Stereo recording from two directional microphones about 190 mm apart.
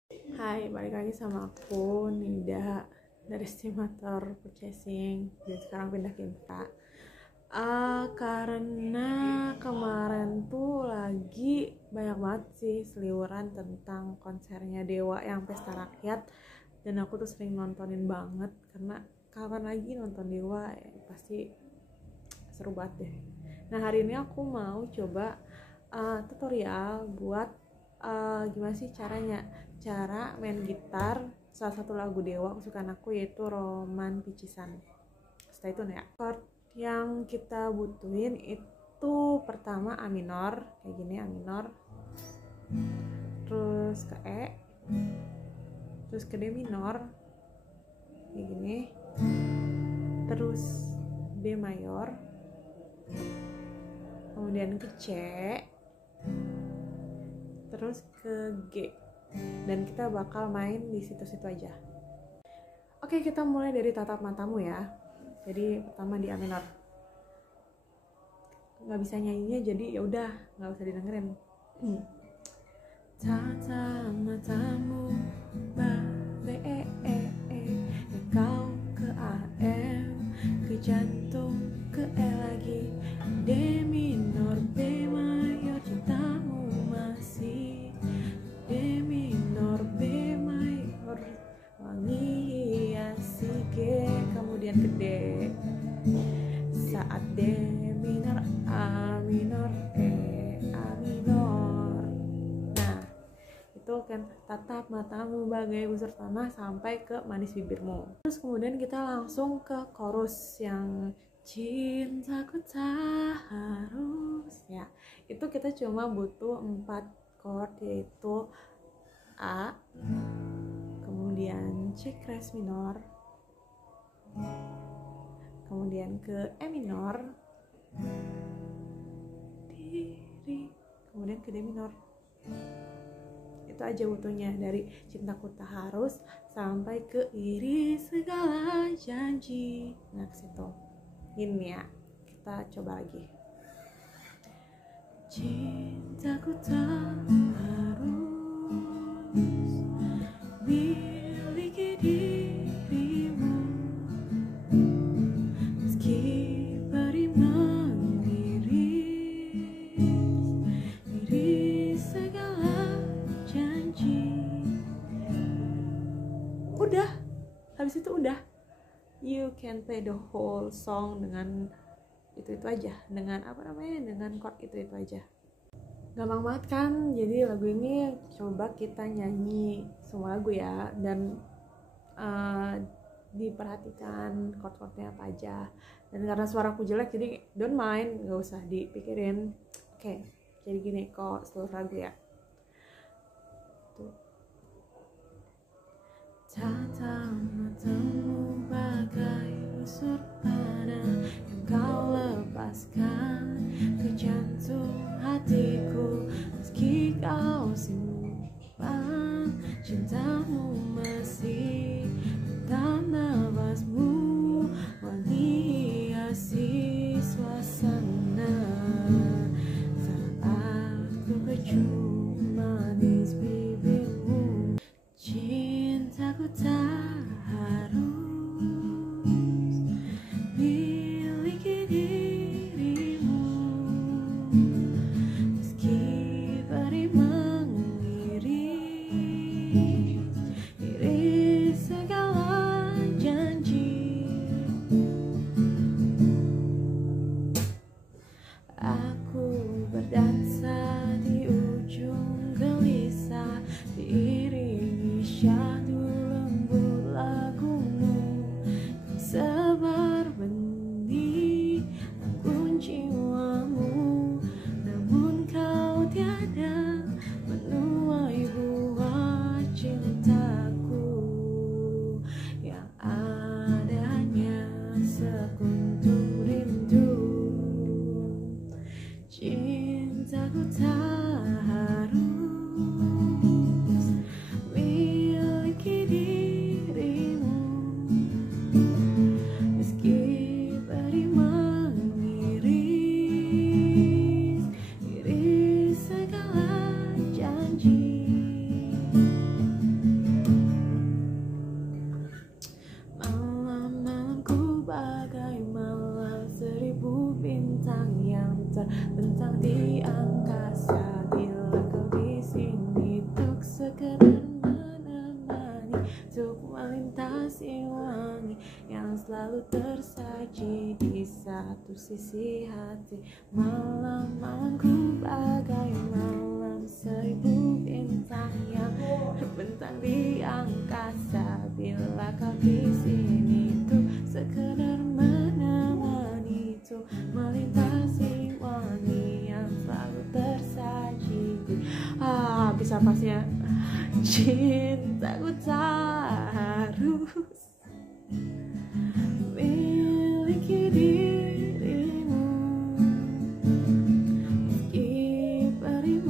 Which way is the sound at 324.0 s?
5° right (ahead or behind).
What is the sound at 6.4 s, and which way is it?
A woman's voice, 5° left (ahead or behind).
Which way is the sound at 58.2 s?
Centre (ahead or behind).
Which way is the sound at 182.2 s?
Centre (ahead or behind).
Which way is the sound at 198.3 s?
Centre (ahead or behind).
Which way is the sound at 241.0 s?
Centre (ahead or behind).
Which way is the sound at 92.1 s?
Centre (ahead or behind).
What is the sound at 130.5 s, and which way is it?
Music, 5° right (ahead or behind).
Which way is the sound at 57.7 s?
5° left (ahead or behind).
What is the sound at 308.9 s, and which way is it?
Music, centre (ahead or behind).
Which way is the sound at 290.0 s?
5° right (ahead or behind).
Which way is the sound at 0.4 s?
Centre (ahead or behind).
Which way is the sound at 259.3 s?
Centre (ahead or behind).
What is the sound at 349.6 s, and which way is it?
Music, 10° right (ahead or behind).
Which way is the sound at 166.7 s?
Centre (ahead or behind).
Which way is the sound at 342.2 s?
5° right (ahead or behind).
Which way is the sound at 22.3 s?
5° left (ahead or behind).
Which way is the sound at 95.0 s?
Centre (ahead or behind).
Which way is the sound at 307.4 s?
10° right (ahead or behind).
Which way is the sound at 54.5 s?
5° left (ahead or behind).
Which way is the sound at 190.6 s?
Centre (ahead or behind).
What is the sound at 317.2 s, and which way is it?
Music, centre (ahead or behind).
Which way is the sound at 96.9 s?
Centre (ahead or behind).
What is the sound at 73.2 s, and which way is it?
Music, 5° left (ahead or behind).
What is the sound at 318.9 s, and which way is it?
Music, centre (ahead or behind).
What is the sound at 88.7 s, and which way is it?
Music, centre (ahead or behind).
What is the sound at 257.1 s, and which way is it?
Music, 5° right (ahead or behind).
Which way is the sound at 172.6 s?
Centre (ahead or behind).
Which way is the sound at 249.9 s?
Centre (ahead or behind).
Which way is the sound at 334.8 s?
5° right (ahead or behind).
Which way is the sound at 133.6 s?
Centre (ahead or behind).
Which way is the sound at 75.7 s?
Centre (ahead or behind).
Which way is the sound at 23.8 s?
5° left (ahead or behind).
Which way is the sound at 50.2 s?
5° left (ahead or behind).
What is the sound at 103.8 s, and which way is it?
A woman's voice, 5° left (ahead or behind).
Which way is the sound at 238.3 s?
Centre (ahead or behind).